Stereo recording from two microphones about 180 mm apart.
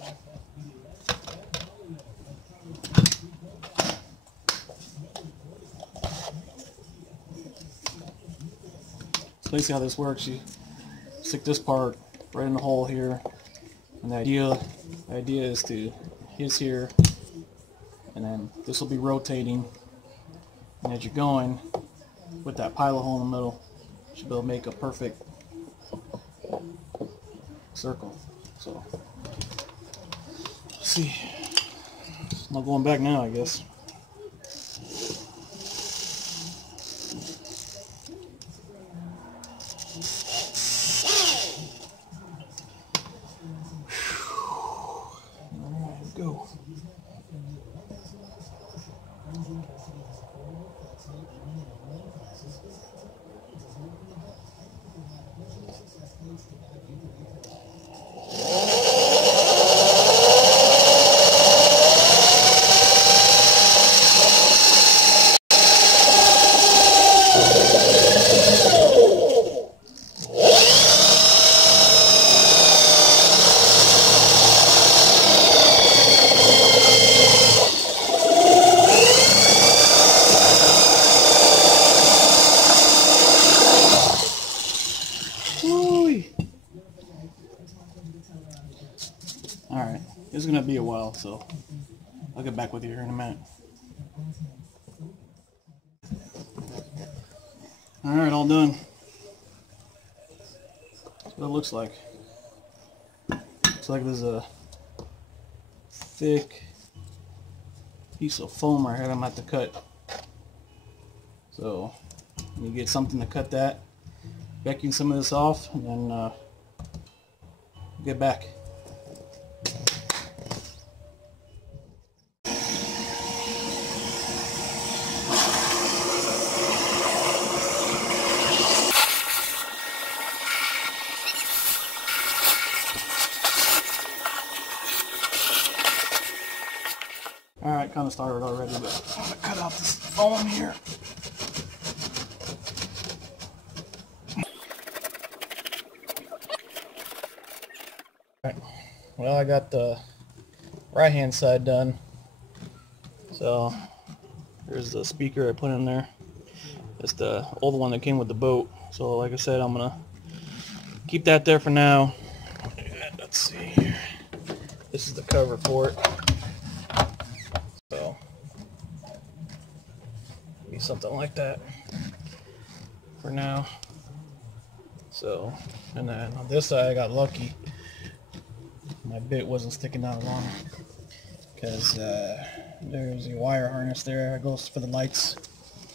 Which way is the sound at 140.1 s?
10° left (ahead or behind).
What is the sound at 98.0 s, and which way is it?
Speech, 5° right (ahead or behind).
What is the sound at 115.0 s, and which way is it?
Speech, centre (ahead or behind).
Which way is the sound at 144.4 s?
Centre (ahead or behind).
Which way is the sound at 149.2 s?
35° right (ahead or behind).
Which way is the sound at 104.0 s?
Centre (ahead or behind).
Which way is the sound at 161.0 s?
Centre (ahead or behind).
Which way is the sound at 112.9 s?
Centre (ahead or behind).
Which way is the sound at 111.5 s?
Centre (ahead or behind).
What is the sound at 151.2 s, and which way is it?
Speech, 5° right (ahead or behind).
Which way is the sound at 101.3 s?
Centre (ahead or behind).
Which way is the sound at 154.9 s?
Centre (ahead or behind).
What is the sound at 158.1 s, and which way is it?
Speech, 30° right (ahead or behind).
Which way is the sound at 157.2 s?
30° right (ahead or behind).